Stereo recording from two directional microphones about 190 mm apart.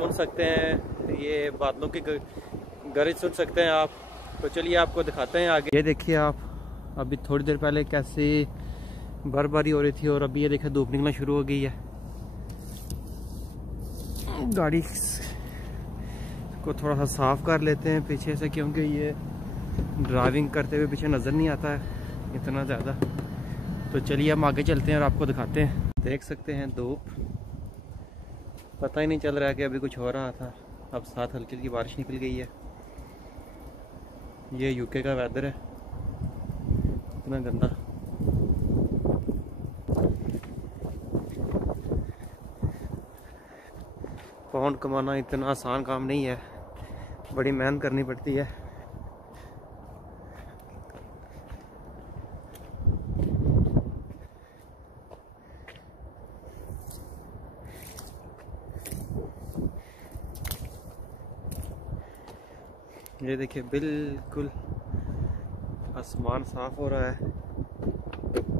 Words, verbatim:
सुन सकते हैं, ये बादलों की गरज सुन सकते हैं आप। तो चलिए आपको दिखाते हैं आगे। ये देखिए आप, अभी थोड़ी देर पहले कैसे बर्फबारी हो रही थी और अभी ये देखिए धूप निकलना शुरू हो गई है। गाड़ी को थोड़ा सा साफ कर लेते हैं पीछे से, क्योंकि ये ड्राइविंग करते हुए पीछे नज़र नहीं आता है इतना ज़्यादा। तो चलिए हम आगे चलते हैं और आपको दिखाते हैं। देख सकते हैं धूप, पता ही नहीं चल रहा है कि अभी कुछ हो रहा था, अब साथ हल्की हल्की बारिश निकल गई है। ये यूके का वेदर है, इतना गंदा। पाउंड कमाना इतना आसान काम नहीं है, बड़ी मेहनत करनी पड़ती है। ये देखिए बिल्कुल आसमान साफ हो रहा है।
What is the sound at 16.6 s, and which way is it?
Speech, 5° left (ahead or behind).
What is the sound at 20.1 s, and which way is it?
Speech, 5° left (ahead or behind).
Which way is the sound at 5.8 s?
15° left (ahead or behind).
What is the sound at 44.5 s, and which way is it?
Speech, centre (ahead or behind).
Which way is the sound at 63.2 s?
Centre (ahead or behind).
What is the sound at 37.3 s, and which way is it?
Speech, 10° right (ahead or behind).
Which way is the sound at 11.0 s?
10° left (ahead or behind).